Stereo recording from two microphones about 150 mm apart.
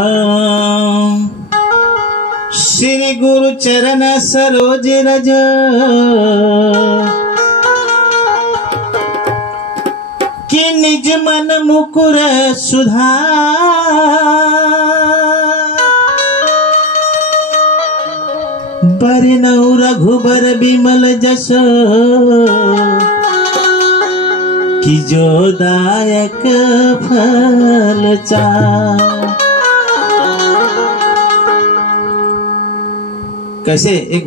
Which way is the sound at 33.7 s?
40° left (ahead or behind).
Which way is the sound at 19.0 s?
40° left (ahead or behind).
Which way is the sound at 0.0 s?
40° left (ahead or behind).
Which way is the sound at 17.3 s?
40° left (ahead or behind).